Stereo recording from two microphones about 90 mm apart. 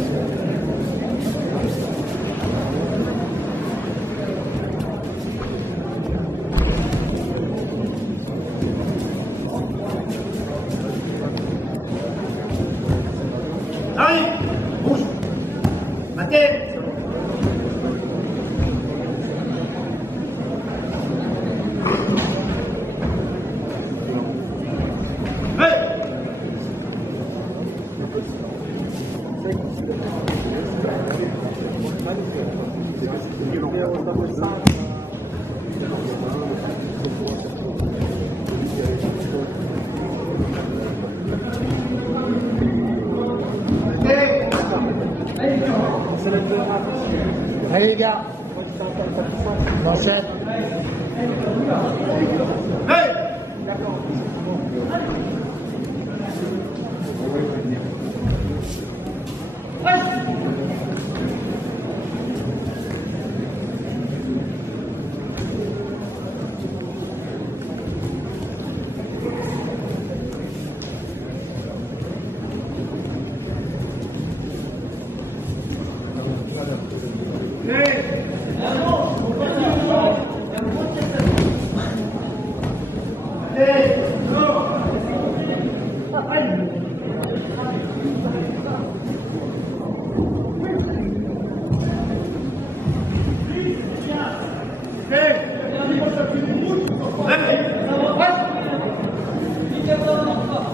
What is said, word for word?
Allez les gars, l'enchaîne. Hey!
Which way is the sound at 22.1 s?
25° right (ahead or behind).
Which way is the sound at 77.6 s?
30° right (ahead or behind).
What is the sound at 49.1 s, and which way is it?
Speech, 30° right (ahead or behind).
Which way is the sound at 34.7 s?
10° left (ahead or behind).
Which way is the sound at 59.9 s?
20° right (ahead or behind).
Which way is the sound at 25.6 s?
Centre (ahead or behind).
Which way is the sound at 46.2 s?
30° right (ahead or behind).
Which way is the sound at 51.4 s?
20° right (ahead or behind).